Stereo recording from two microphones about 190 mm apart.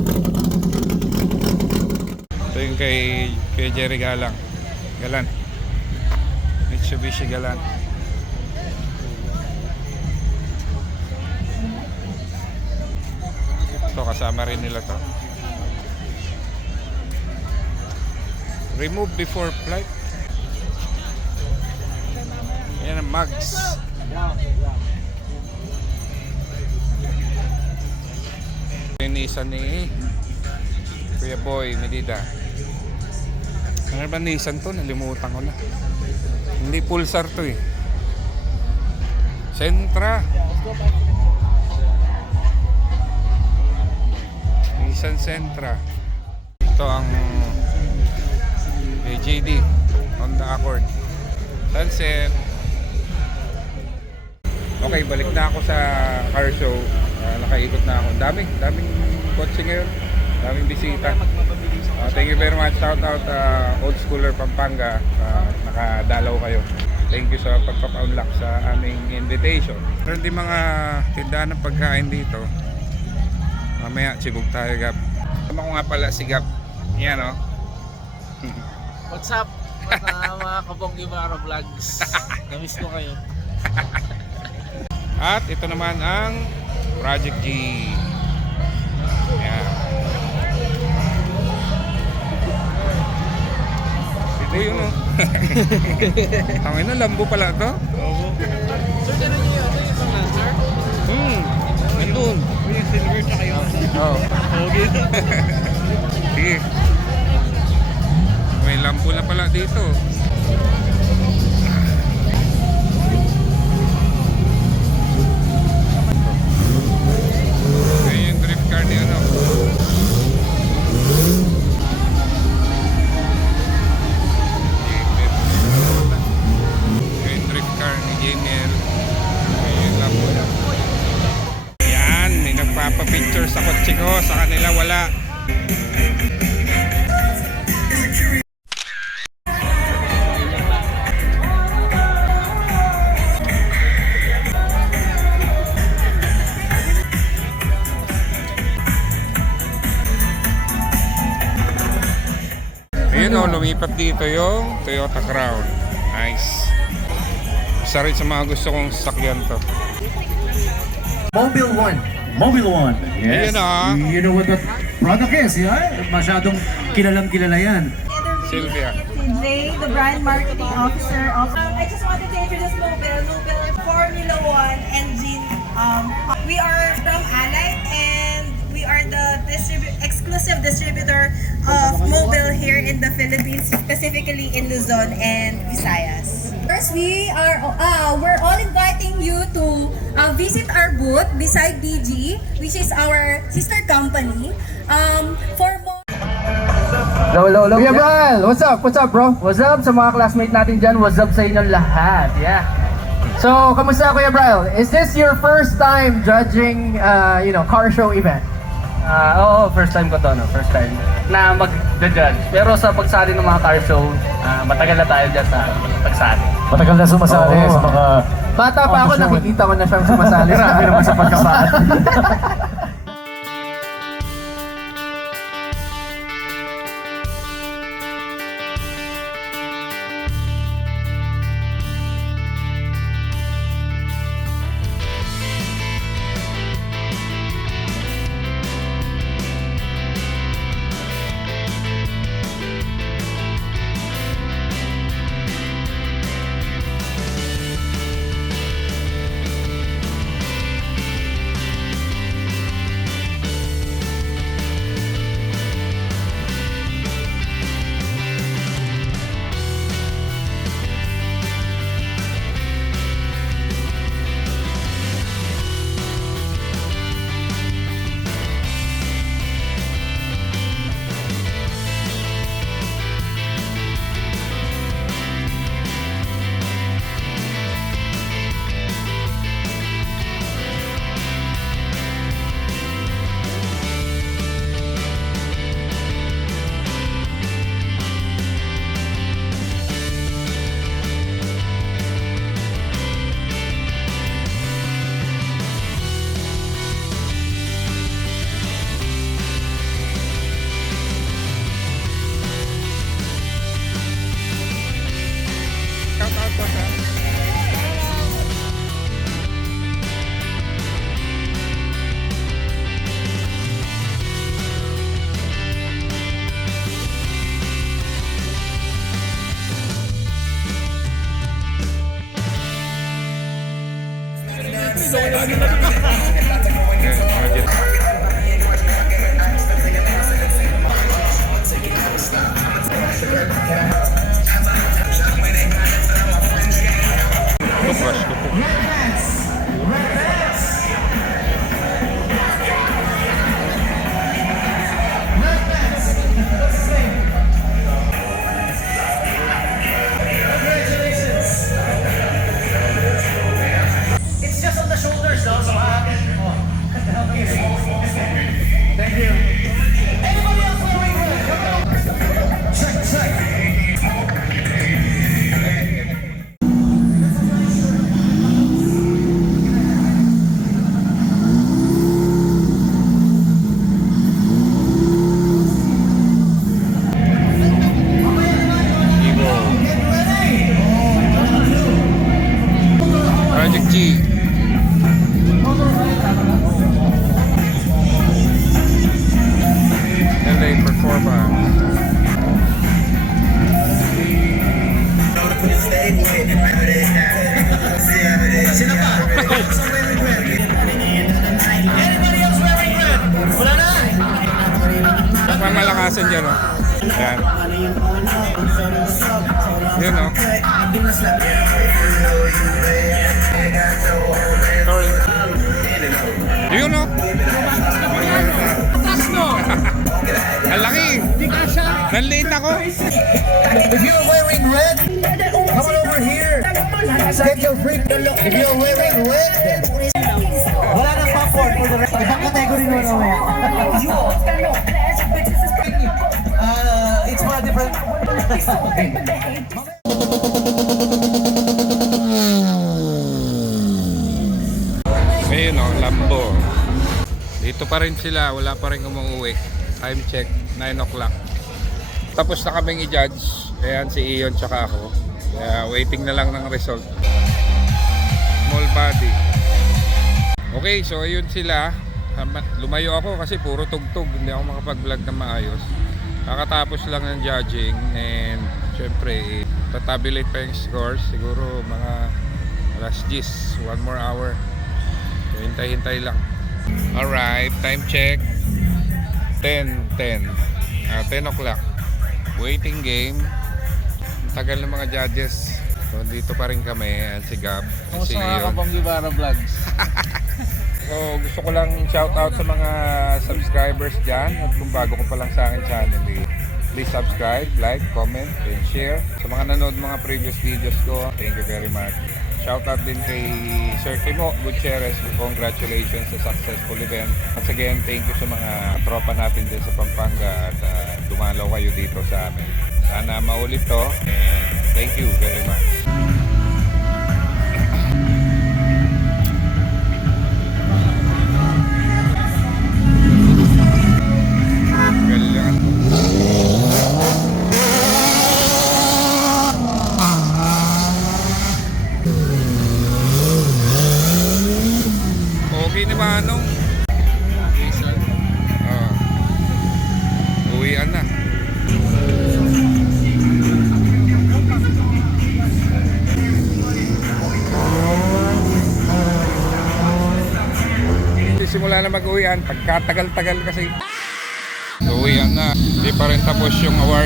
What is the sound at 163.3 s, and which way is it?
Speech, centre (ahead or behind).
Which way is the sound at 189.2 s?
65° left (ahead or behind).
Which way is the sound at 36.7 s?
15° left (ahead or behind).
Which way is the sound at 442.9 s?
10° left (ahead or behind).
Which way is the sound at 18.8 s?
5° left (ahead or behind).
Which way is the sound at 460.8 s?
5° left (ahead or behind).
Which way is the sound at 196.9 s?
10° right (ahead or behind).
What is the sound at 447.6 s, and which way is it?
Speech, 5° left (ahead or behind).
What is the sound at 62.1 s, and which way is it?
Speech, 10° left (ahead or behind).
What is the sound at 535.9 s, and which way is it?
Speech, 10° left (ahead or behind).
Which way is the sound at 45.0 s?
5° left (ahead or behind).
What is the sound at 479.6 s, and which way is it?
Speech, 5° right (ahead or behind).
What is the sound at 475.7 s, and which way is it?
Speech, centre (ahead or behind).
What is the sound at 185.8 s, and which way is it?
Vehicle, 50° left (ahead or behind).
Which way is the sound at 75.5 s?
5° right (ahead or behind).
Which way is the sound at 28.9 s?
5° left (ahead or behind).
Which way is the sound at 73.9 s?
10° left (ahead or behind).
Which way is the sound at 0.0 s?
5° right (ahead or behind).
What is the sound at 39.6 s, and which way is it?
Speech, 10° left (ahead or behind).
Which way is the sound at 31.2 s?
5° left (ahead or behind).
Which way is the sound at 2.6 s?
5° left (ahead or behind).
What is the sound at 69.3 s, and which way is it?
Speech, 10° left (ahead or behind).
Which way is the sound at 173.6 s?
50° right (ahead or behind).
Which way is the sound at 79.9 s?
Centre (ahead or behind).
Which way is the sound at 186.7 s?
25° left (ahead or behind).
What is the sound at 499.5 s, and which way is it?
Speech, 15° left (ahead or behind).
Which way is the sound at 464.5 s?
5° left (ahead or behind).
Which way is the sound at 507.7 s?
10° left (ahead or behind).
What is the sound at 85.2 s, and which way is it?
A man's voice, 5° left (ahead or behind).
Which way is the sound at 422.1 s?
5° right (ahead or behind).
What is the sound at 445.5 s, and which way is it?
Speech, 5° left (ahead or behind).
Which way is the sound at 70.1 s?
10° left (ahead or behind).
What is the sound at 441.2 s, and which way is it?
Music, 10° left (ahead or behind).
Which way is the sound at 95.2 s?
35° left (ahead or behind).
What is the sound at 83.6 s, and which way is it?
Duck, 5° right (ahead or behind).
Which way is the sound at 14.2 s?
5° left (ahead or behind).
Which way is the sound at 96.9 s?
20° left (ahead or behind).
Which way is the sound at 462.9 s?
5° left (ahead or behind).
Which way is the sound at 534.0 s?
Centre (ahead or behind).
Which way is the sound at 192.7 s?
45° left (ahead or behind).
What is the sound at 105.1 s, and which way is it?
Speech, 15° left (ahead or behind).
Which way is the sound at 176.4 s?
45° left (ahead or behind).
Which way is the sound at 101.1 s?
20° left (ahead or behind).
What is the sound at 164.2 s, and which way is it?
A woman's voice, 55° left (ahead or behind).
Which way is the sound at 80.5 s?
25° left (ahead or behind).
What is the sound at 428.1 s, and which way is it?
Music, 55° left (ahead or behind).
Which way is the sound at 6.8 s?
5° left (ahead or behind).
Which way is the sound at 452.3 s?
5° right (ahead or behind).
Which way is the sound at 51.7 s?
5° left (ahead or behind).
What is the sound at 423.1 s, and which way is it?
Music, 60° left (ahead or behind).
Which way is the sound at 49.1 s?
5° left (ahead or behind).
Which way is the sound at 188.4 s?
45° left (ahead or behind).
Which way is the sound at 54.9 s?
10° left (ahead or behind).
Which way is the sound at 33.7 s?
5° left (ahead or behind).